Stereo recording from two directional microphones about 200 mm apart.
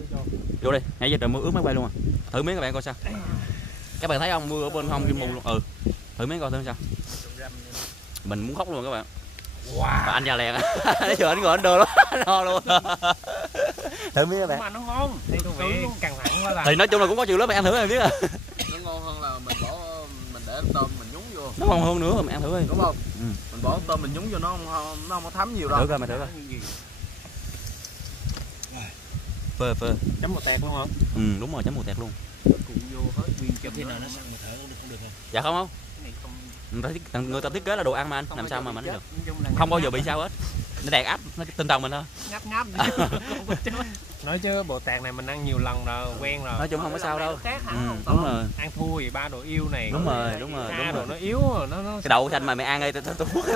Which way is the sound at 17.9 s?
Centre (ahead or behind).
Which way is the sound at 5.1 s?
15° left (ahead or behind).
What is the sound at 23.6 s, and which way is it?
Speech, 10° right (ahead or behind).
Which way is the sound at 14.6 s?
Centre (ahead or behind).